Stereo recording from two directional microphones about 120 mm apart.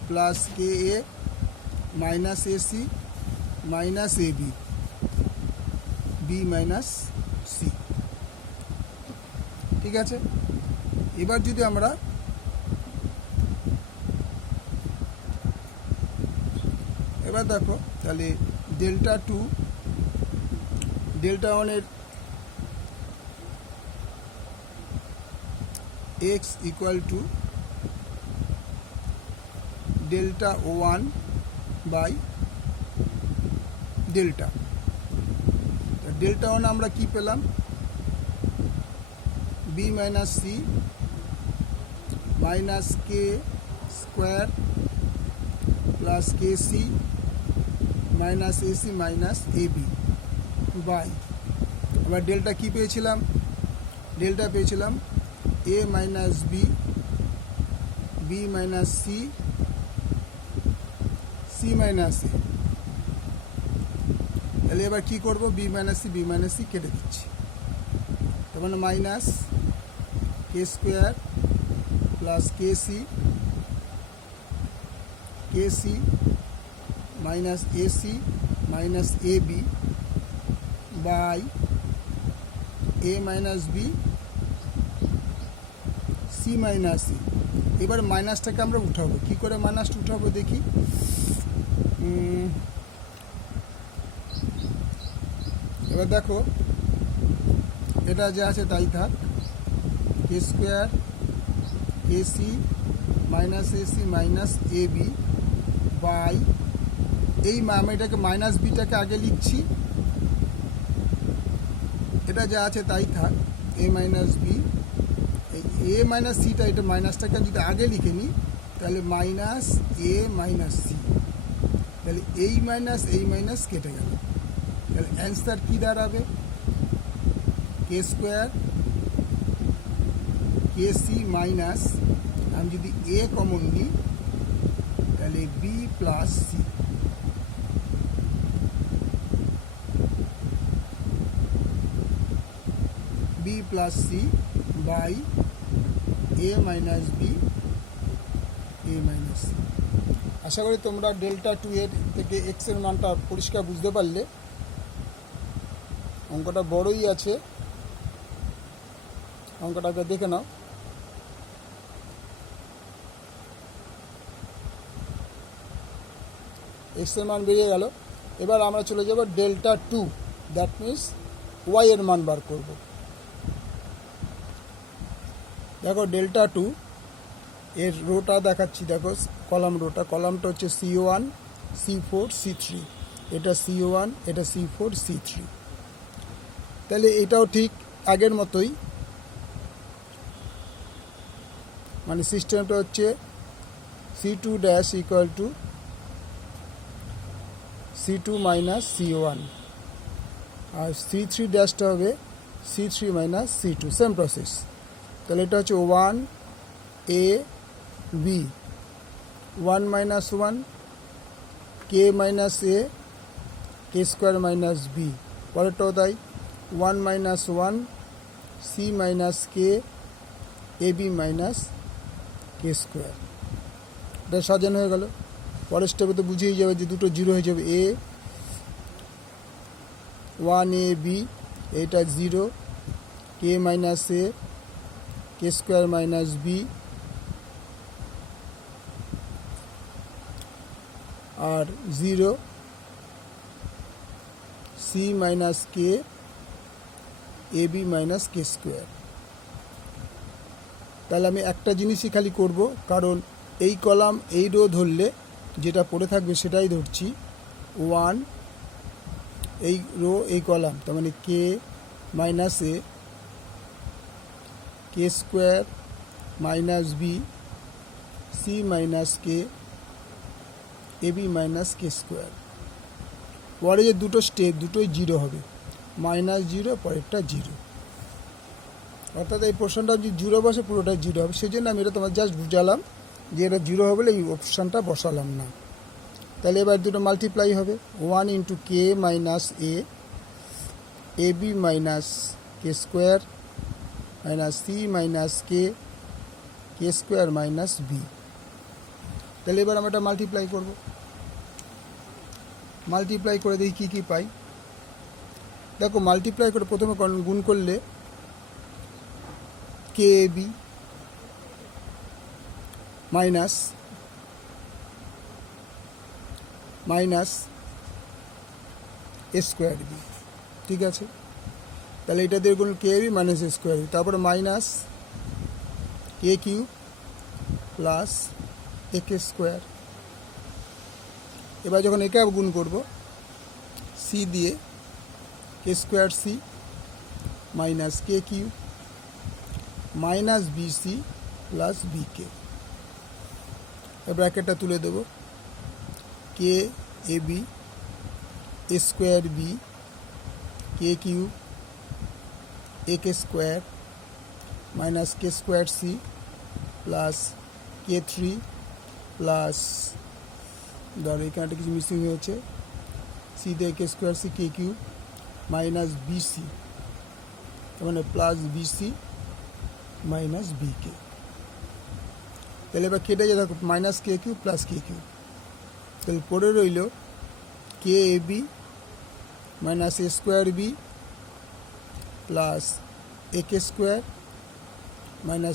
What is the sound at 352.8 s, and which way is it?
Speech, 65° left (ahead or behind).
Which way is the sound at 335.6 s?
60° left (ahead or behind).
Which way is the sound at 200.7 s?
40° left (ahead or behind).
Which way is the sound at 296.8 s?
40° left (ahead or behind).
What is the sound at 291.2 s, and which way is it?
Speech, 40° left (ahead or behind).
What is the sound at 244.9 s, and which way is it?
Speech, 55° left (ahead or behind).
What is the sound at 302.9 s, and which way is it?
Speech, 90° left.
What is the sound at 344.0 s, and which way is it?
Speech, 70° left (ahead or behind).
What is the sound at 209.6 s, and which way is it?
Speech, 40° left (ahead or behind).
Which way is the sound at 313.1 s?
65° left (ahead or behind).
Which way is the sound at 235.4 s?
45° left (ahead or behind).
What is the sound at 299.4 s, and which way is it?
A man's voice, 65° left (ahead or behind).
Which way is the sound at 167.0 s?
45° left (ahead or behind).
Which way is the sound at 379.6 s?
75° left (ahead or behind).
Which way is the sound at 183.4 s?
50° left (ahead or behind).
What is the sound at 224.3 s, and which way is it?
Speech, 45° left (ahead or behind).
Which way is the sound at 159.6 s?
45° left (ahead or behind).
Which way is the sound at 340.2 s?
60° left (ahead or behind).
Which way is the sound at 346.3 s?
70° left (ahead or behind).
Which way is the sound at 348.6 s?
65° left (ahead or behind).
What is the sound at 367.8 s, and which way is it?
Speech, 60° left (ahead or behind).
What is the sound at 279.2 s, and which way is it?
Speech, 75° left (ahead or behind).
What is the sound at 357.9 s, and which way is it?
Speech, 60° left (ahead or behind).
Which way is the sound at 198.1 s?
40° left (ahead or behind).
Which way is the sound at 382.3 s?
75° left (ahead or behind).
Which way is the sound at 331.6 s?
60° left (ahead or behind).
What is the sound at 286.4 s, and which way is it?
Speech, 40° left (ahead or behind).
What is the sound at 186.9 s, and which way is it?
Speech, 60° left (ahead or behind).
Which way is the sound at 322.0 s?
65° left (ahead or behind).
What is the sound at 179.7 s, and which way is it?
Speech, 50° left (ahead or behind).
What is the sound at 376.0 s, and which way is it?
Speech, 65° left (ahead or behind).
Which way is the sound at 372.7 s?
65° left (ahead or behind).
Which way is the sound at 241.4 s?
45° left (ahead or behind).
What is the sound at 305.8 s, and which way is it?
Speech, 70° left (ahead or behind).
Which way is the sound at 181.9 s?
40° left (ahead or behind).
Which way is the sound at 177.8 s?
85° left.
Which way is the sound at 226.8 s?
40° left (ahead or behind).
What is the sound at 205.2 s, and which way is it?
Speech, 40° left (ahead or behind).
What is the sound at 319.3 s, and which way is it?
A man's voice, 75° left (ahead or behind).